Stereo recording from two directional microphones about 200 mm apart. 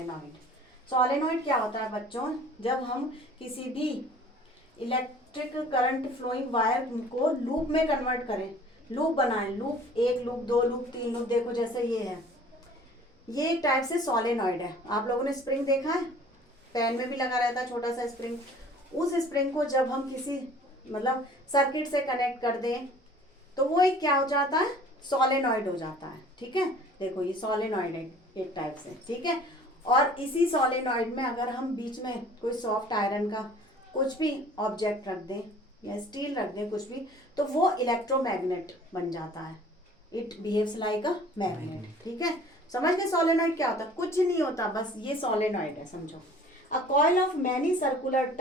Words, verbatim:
Solenoid. Solenoid क्या होता है बच्चों, जब हम किसी भी इलेक्ट्रिक करंट फ्लोइंग वायर को लूप में कन्वर्ट करें, लूप बनाएं, लूप एक लूप दो लूप तीन लूप, देखो जैसे ये है, ये एक टाइप से सोलेनॉइड है। आप लोगों ने स्प्रिंग देखा है, पेन में भी लगा रहता है छोटा सा स्प्रिंग, उस स्प्रिंग को जब हम किसी मतलब सर्किट से कनेक्ट कर दें तो वो एक क्या हो जाता है, सोलेनॉइड हो जाता है। ठीक है, देखो ये सोलेनॉइड है एक टाइप से। ठीक है, और इसी सोलेनॉइड में अगर हम बीच में कोई सॉफ्ट आयरन का कुछ भी ऑब्जेक्ट रख दें या स्टील रख दें कुछ भी, तो वो इलेक्ट्रोमैग्नेट बन जाता है। It behaves like a magnet. ठीक है, समझ गए सोलेनॉइड क्या होता है, कुछ नहीं होता, बस ये सोलेनॉइड है समझो। A coil of many circular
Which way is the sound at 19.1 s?
15° left (ahead or behind).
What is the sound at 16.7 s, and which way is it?
A woman's voice, 20° left (ahead or behind).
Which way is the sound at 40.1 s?
20° left (ahead or behind).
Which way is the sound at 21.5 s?
20° left (ahead or behind).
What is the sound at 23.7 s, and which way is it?
A woman's voice, 20° left (ahead or behind).